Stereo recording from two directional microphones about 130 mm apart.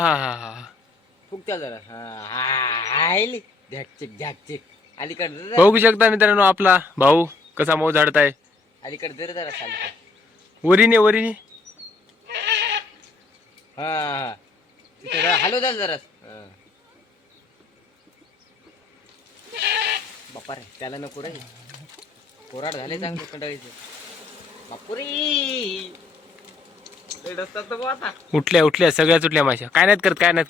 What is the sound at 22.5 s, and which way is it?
Speech, 40° left (ahead or behind).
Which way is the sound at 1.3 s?
25° left (ahead or behind).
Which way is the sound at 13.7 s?
25° left (ahead or behind).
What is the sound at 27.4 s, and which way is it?
Speech, 10° left (ahead or behind).